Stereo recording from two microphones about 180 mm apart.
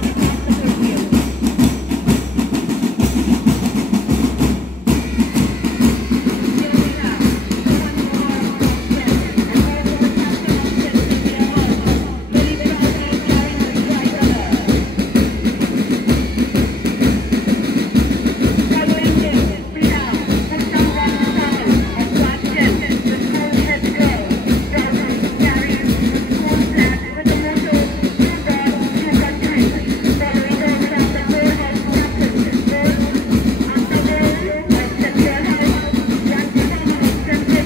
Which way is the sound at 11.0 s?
65° right (ahead or behind).